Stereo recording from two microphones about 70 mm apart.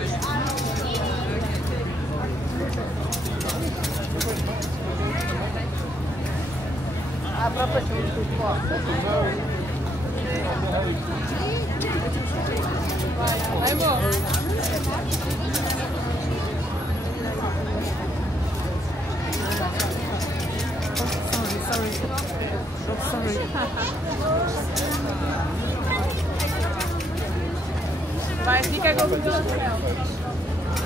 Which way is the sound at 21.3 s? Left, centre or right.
Centre.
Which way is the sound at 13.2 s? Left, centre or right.
Right.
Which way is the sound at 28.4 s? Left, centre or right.
Right.